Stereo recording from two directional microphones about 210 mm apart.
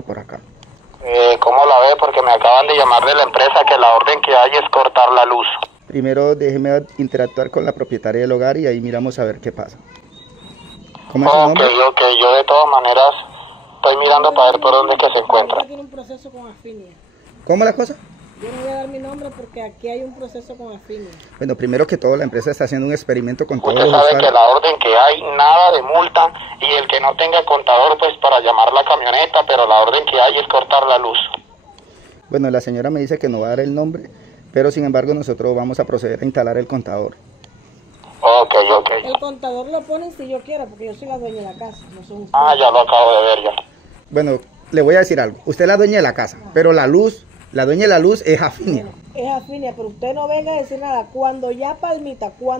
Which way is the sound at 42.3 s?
25° right (ahead or behind).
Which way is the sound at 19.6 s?
30° right (ahead or behind).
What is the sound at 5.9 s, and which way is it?
Speech, 55° right (ahead or behind).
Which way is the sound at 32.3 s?
55° right (ahead or behind).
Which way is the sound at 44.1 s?
55° right (ahead or behind).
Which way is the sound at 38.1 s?
20° right (ahead or behind).